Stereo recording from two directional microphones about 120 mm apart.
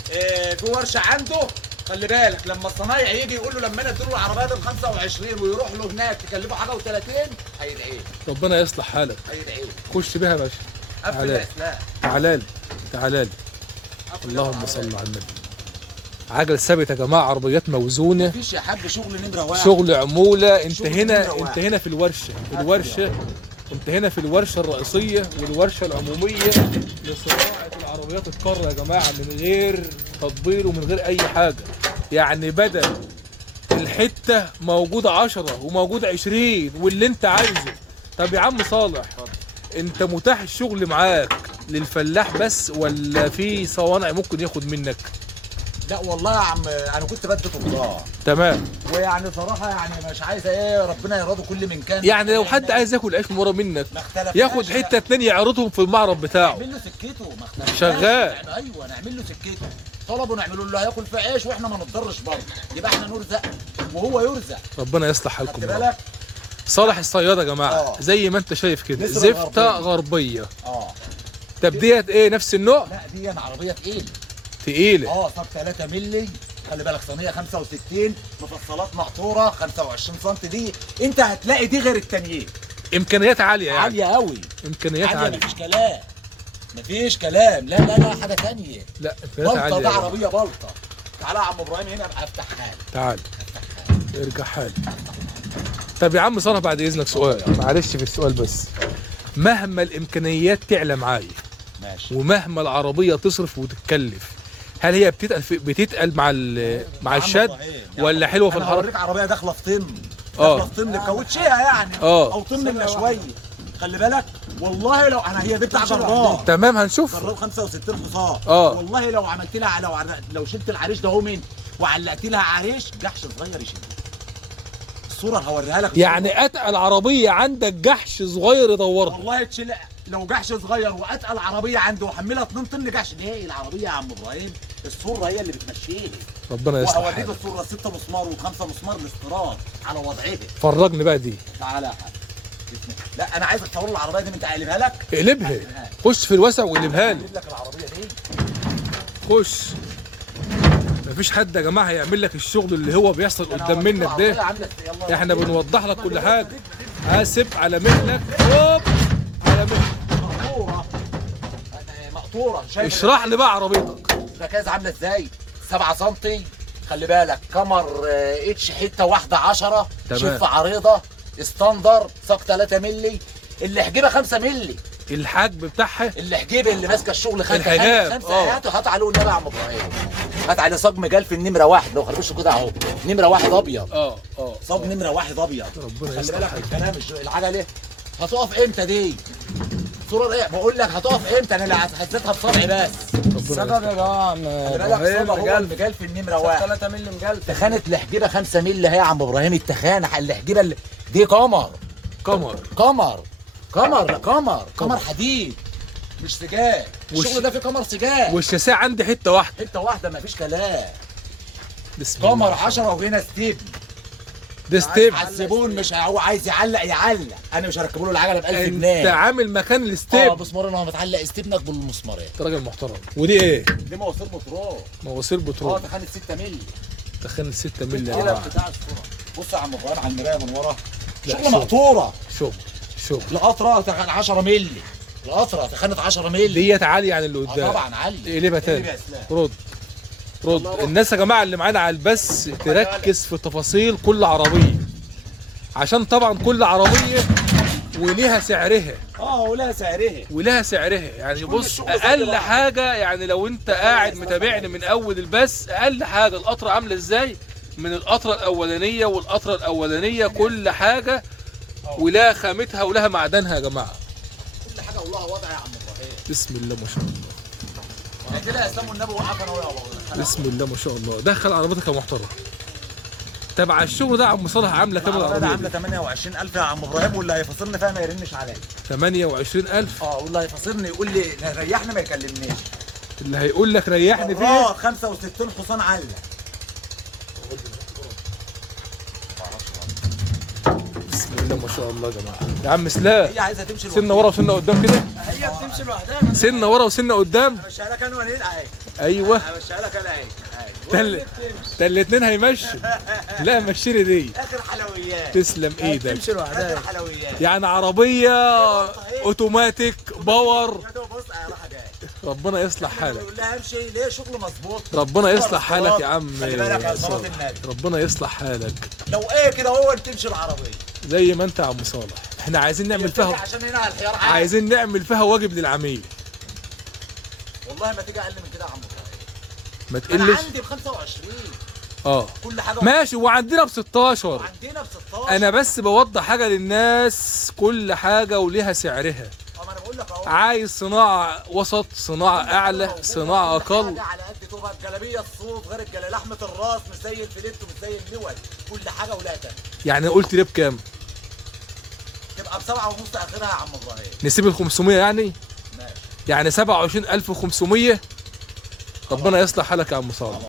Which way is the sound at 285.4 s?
75° left (ahead or behind).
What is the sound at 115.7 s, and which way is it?
Speech, 35° right (ahead or behind).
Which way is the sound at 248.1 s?
40° right (ahead or behind).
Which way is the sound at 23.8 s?
65° left (ahead or behind).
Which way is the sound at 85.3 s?
55° right (ahead or behind).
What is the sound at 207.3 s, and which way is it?
Speech, 35° right (ahead or behind).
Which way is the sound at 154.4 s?
20° right (ahead or behind).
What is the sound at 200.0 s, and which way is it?
Speech, 25° right (ahead or behind).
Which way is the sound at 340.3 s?
35° left (ahead or behind).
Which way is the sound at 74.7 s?
20° right (ahead or behind).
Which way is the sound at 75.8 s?
40° right (ahead or behind).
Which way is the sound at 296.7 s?
30° left (ahead or behind).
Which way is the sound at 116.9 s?
30° right (ahead or behind).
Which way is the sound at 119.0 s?
40° right (ahead or behind).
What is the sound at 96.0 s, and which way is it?
Speech, 25° left (ahead or behind).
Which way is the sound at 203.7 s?
25° right (ahead or behind).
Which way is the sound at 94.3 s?
40° left (ahead or behind).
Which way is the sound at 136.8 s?
30° right (ahead or behind).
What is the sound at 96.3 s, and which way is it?
Speech, 10° left (ahead or behind).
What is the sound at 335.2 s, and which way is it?
Speech, 35° left (ahead or behind).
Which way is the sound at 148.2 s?
15° right (ahead or behind).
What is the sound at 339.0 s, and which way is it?
Speech, 20° left (ahead or behind).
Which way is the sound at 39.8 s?
40° left (ahead or behind).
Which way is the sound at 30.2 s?
55° left (ahead or behind).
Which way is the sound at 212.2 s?
50° right (ahead or behind).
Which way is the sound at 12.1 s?
65° left (ahead or behind).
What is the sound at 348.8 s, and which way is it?
Speech, 35° right (ahead or behind).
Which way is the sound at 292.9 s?
5° right (ahead or behind).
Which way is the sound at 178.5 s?
30° right (ahead or behind).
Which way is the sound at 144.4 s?
35° right (ahead or behind).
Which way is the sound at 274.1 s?
70° left (ahead or behind).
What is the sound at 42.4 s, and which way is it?
Speech, 25° left (ahead or behind).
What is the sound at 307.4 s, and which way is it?
A man's voice, 65° left (ahead or behind).